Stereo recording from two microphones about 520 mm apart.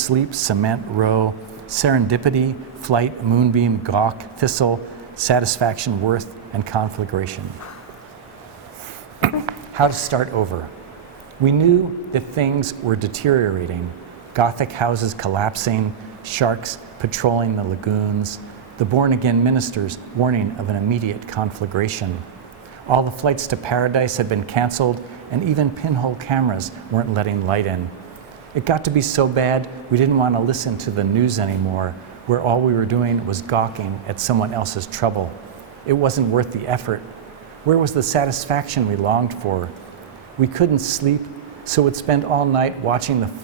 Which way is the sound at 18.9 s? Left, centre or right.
Right.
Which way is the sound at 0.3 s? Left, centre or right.
Right.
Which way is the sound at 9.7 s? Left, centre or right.
Right.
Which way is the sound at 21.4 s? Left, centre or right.
Right.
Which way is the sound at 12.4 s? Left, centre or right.
Right.